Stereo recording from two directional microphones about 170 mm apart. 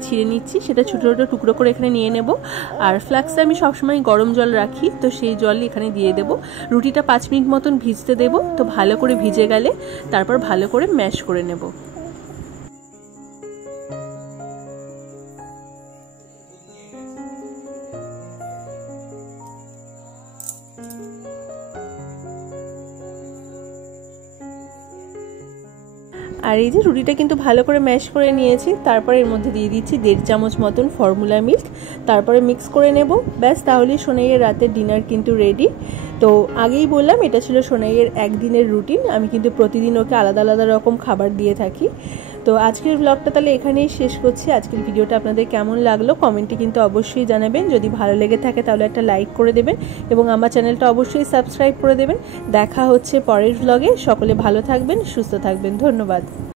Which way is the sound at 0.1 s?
40° right (ahead or behind).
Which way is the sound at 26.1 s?
40° right (ahead or behind).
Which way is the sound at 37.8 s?
45° right (ahead or behind).